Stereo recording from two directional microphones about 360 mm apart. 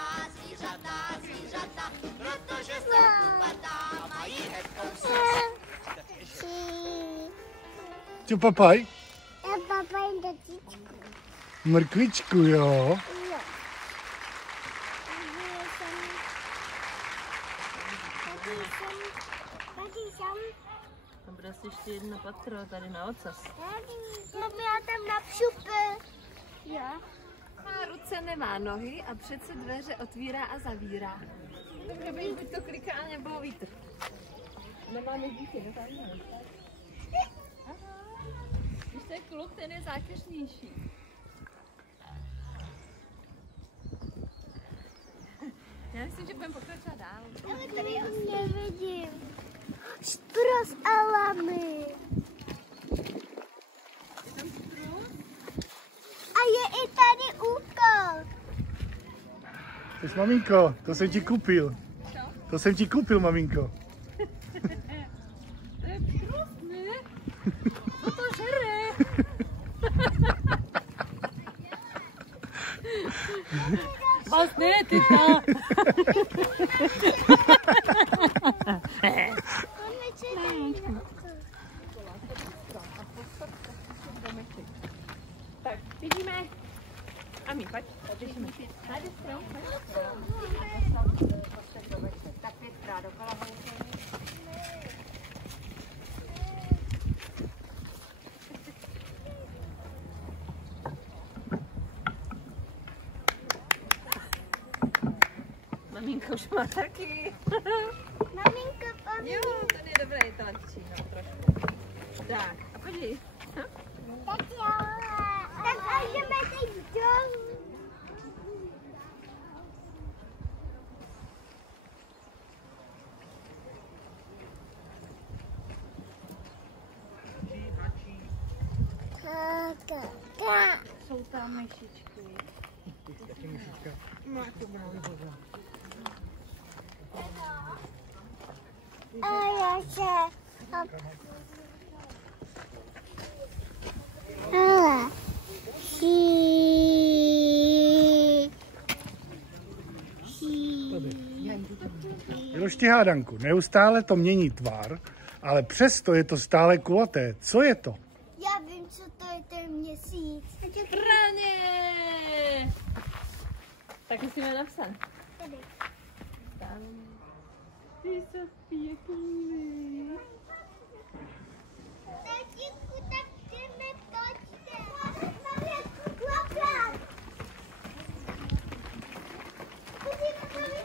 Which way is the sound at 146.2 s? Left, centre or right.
Right.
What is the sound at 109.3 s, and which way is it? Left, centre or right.
Speech, right.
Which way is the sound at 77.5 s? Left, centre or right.
Centre.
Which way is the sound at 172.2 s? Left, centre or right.
Centre.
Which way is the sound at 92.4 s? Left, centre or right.
Centre.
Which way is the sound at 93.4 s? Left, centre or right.
Centre.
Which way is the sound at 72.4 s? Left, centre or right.
Centre.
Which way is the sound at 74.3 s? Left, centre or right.
Centre.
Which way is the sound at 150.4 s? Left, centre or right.
Centre.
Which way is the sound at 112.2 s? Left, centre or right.
Centre.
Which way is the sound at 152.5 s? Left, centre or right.
Centre.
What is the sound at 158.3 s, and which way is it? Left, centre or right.
Child singing, centre.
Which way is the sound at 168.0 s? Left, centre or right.
Centre.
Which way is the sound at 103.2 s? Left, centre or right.
Centre.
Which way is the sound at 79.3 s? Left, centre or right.
Centre.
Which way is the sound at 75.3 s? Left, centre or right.
Centre.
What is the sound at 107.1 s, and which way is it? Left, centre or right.
Speech, centre.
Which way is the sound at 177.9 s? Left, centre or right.
Centre.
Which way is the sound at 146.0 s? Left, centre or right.
Centre.